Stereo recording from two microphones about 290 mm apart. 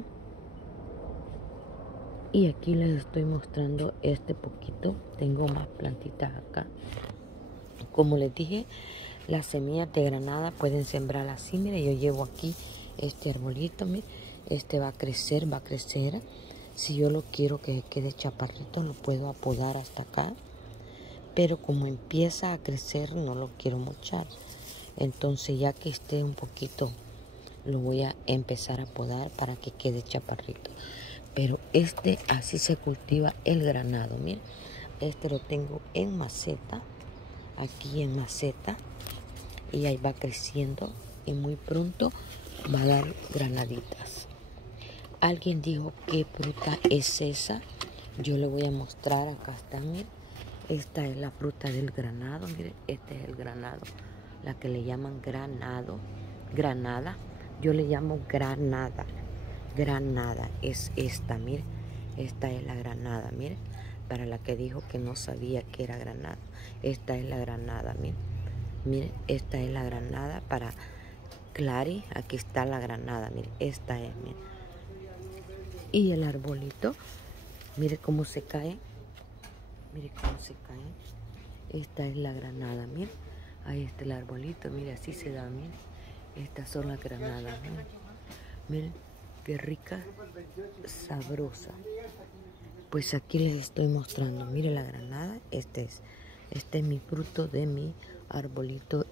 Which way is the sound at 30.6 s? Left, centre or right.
Left.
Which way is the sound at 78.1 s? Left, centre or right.
Centre.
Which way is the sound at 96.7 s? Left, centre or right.
Centre.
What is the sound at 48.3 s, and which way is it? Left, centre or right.
Speech, left.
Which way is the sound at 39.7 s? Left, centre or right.
Left.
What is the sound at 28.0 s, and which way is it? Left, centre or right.
Speech, left.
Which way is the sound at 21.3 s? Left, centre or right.
Left.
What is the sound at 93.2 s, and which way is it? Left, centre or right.
Speech, centre.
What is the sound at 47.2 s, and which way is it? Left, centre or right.
Speech, left.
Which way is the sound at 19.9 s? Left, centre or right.
Centre.